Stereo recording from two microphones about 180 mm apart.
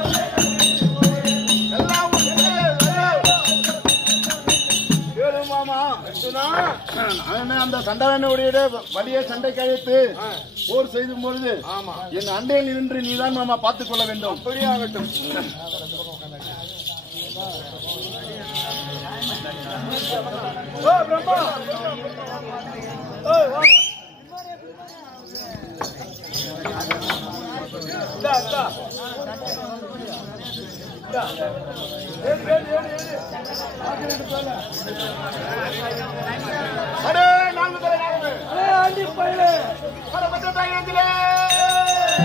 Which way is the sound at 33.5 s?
5° left (ahead or behind).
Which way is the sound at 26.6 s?
5° left (ahead or behind).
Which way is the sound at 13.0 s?
10° right (ahead or behind).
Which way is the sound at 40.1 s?
10° left (ahead or behind).